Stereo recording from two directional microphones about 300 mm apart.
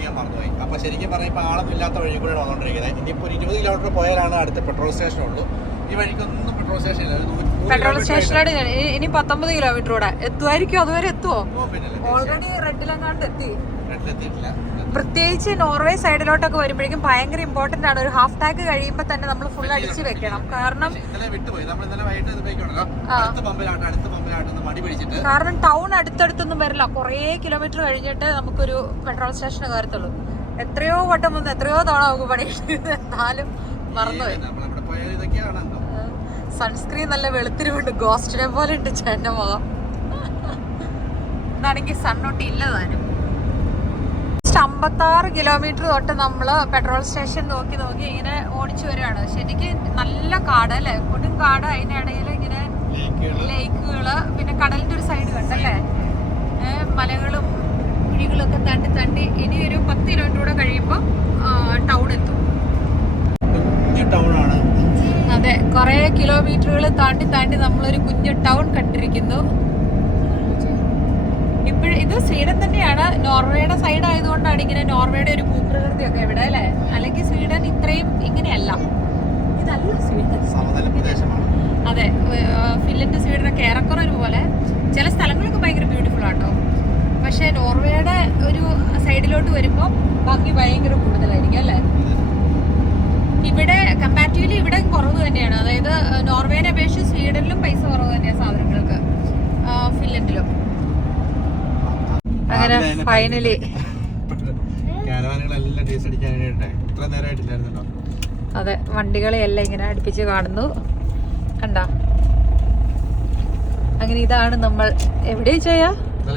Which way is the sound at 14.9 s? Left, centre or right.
Centre.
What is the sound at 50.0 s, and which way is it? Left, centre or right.
Speech, centre.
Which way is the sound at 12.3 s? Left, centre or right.
Centre.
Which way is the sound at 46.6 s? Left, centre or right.
Centre.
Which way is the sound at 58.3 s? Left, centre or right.
Centre.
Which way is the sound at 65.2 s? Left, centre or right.
Centre.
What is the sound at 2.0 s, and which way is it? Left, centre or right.
Speech, right.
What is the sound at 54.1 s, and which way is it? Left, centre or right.
Speech, centre.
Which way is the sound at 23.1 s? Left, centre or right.
Centre.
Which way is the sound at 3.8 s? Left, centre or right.
Right.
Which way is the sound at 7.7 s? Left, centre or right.
Centre.